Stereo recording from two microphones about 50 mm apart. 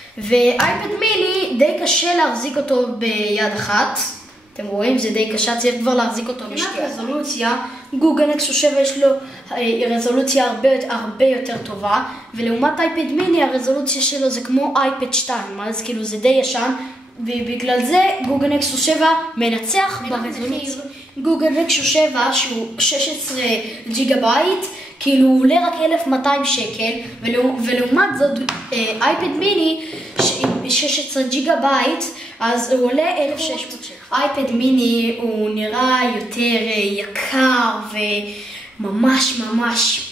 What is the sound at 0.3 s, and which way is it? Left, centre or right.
A woman's voice, centre.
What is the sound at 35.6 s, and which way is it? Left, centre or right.
A woman's voice, centre.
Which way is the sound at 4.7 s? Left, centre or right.
Centre.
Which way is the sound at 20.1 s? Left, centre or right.
Centre.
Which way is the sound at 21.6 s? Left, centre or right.
Centre.